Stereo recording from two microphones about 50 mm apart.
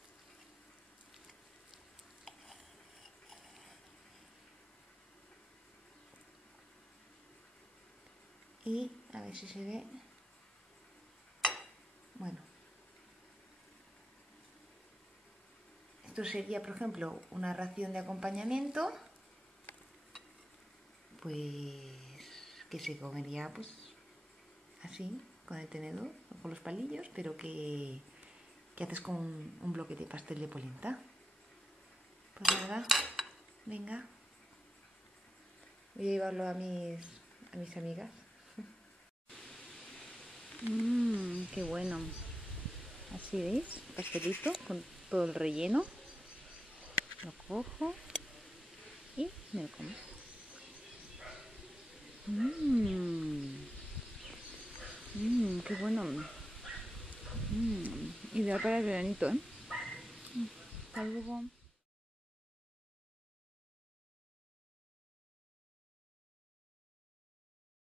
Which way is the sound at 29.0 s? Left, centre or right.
Centre.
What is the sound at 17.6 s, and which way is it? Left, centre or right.
A woman's voice, right.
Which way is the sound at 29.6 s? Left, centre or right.
Right.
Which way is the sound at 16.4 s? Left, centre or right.
Centre.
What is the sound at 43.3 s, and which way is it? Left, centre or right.
Speech, centre.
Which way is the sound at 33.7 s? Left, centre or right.
Right.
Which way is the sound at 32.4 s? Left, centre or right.
Centre.